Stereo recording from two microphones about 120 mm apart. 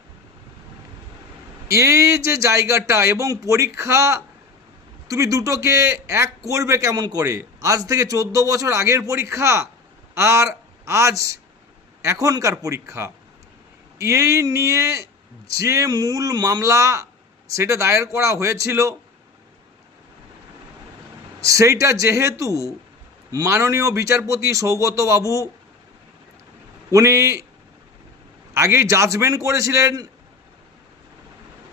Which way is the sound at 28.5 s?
25° right (ahead or behind).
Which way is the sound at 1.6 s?
25° right (ahead or behind).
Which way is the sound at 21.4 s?
25° right (ahead or behind).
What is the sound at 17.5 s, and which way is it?
Speech, 25° right (ahead or behind).